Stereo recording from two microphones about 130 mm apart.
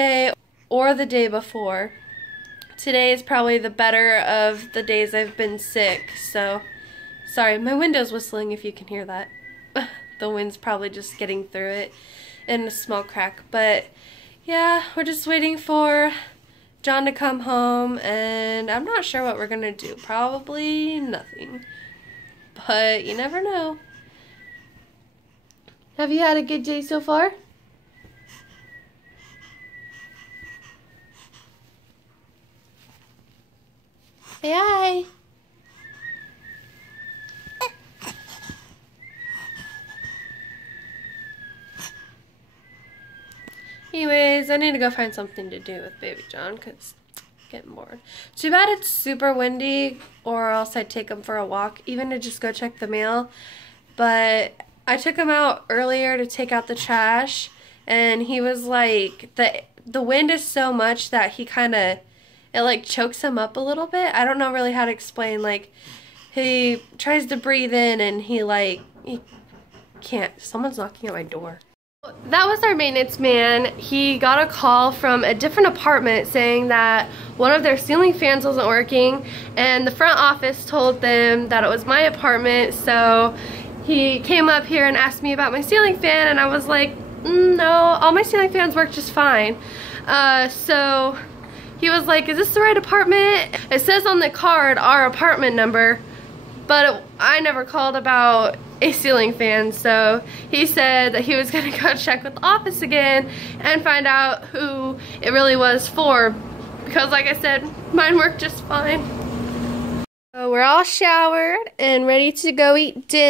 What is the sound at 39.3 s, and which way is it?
Whistling, 35° left (ahead or behind).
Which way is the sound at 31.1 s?
10° left (ahead or behind).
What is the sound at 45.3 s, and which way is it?
Speech, 45° left (ahead or behind).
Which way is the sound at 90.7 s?
10° left (ahead or behind).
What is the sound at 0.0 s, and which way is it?
Speech, 40° left (ahead or behind).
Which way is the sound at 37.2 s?
35° left (ahead or behind).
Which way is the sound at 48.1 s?
45° left (ahead or behind).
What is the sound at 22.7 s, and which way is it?
A woman's voice, 40° left (ahead or behind).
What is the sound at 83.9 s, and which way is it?
A woman's voice, 20° left (ahead or behind).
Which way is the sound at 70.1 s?
25° left (ahead or behind).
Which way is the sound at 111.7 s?
35° left (ahead or behind).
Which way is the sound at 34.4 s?
65° left (ahead or behind).